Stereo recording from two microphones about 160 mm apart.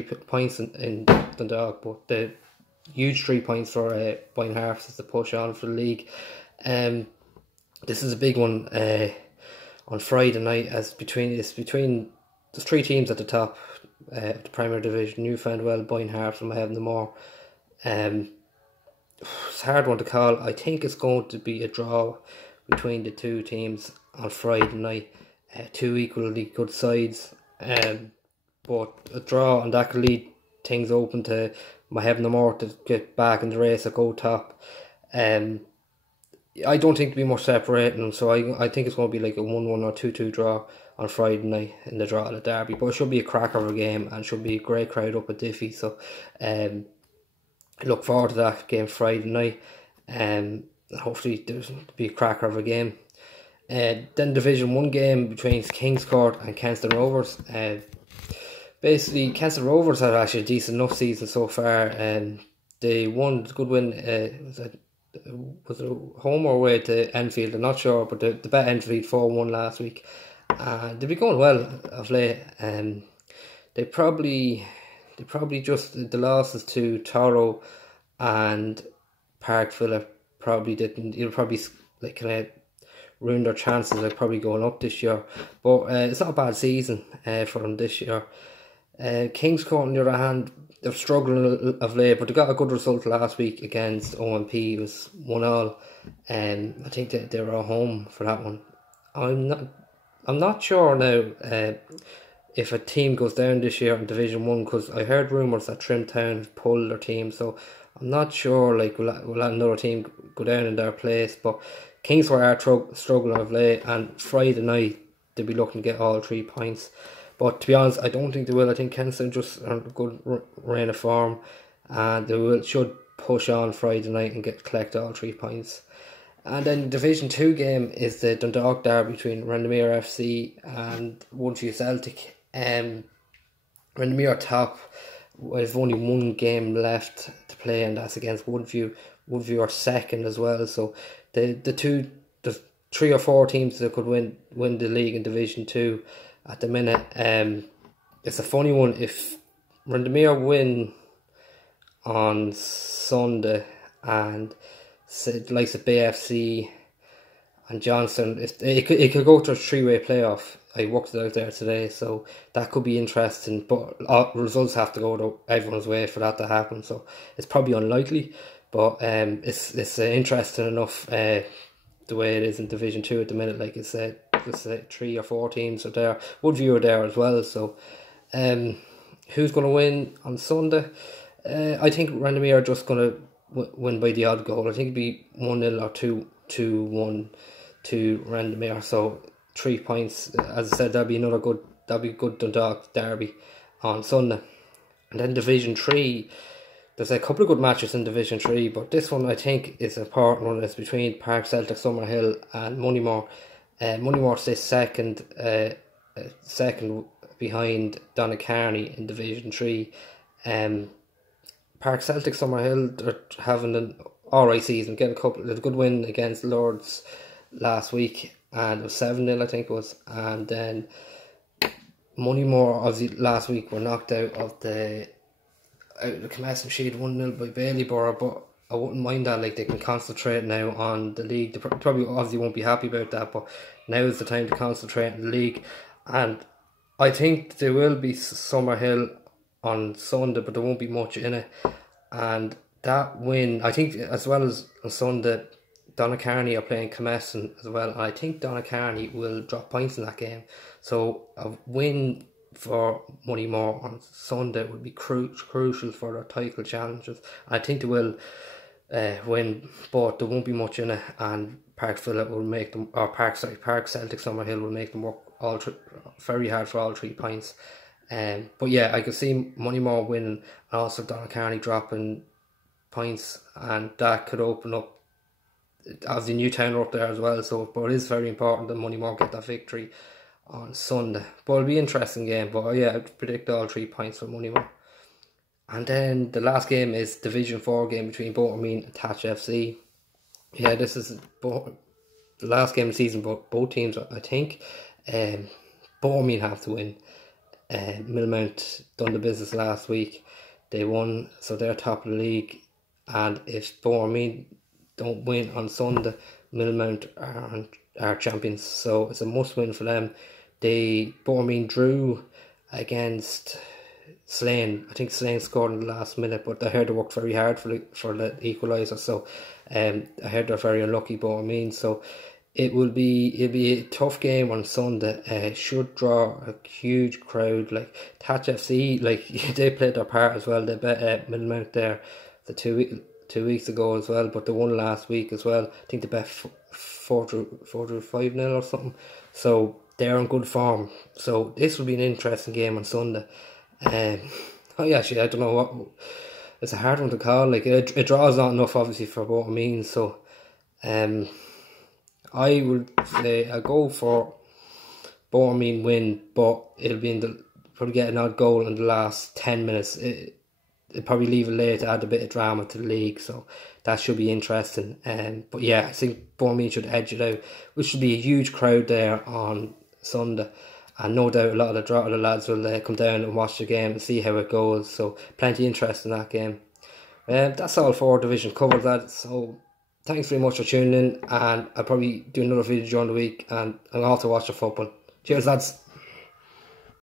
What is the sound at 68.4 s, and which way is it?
Speech, 15° right (ahead or behind).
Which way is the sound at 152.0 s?
10° right (ahead or behind).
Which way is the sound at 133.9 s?
15° right (ahead or behind).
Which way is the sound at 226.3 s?
10° right (ahead or behind).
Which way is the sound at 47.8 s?
10° right (ahead or behind).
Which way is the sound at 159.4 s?
15° right (ahead or behind).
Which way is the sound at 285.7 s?
15° right (ahead or behind).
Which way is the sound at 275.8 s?
15° right (ahead or behind).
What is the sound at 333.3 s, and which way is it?
Speech, 10° right (ahead or behind).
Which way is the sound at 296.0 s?
15° right (ahead or behind).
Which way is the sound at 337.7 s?
25° right (ahead or behind).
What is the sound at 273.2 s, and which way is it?
Speech, 15° right (ahead or behind).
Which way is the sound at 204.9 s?
10° right (ahead or behind).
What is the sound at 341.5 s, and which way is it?
Speech, 10° right (ahead or behind).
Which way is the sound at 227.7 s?
15° right (ahead or behind).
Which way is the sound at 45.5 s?
10° right (ahead or behind).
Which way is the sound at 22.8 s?
10° right (ahead or behind).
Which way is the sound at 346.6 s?
15° right (ahead or behind).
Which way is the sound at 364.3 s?
15° right (ahead or behind).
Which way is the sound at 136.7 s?
10° right (ahead or behind).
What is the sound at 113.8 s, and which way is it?
Speech, 10° right (ahead or behind).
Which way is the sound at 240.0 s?
15° right (ahead or behind).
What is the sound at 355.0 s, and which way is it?
Speech, 10° right (ahead or behind).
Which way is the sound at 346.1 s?
10° right (ahead or behind).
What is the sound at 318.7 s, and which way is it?
Speech, 15° right (ahead or behind).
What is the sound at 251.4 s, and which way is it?
Speech, 15° right (ahead or behind).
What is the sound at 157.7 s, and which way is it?
Speech, 10° right (ahead or behind).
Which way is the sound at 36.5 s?
10° right (ahead or behind).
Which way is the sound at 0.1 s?
10° right (ahead or behind).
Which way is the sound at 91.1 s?
15° right (ahead or behind).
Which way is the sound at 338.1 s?
10° right (ahead or behind).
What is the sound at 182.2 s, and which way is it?
Speech, 10° right (ahead or behind).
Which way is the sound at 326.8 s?
15° right (ahead or behind).